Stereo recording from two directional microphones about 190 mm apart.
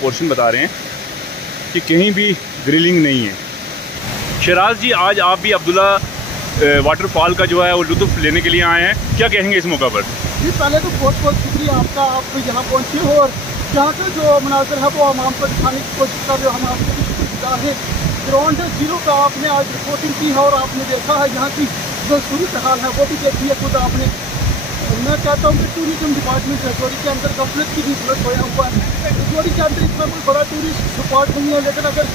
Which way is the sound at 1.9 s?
20° left (ahead or behind).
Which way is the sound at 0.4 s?
25° left (ahead or behind).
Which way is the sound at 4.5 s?
5° right (ahead or behind).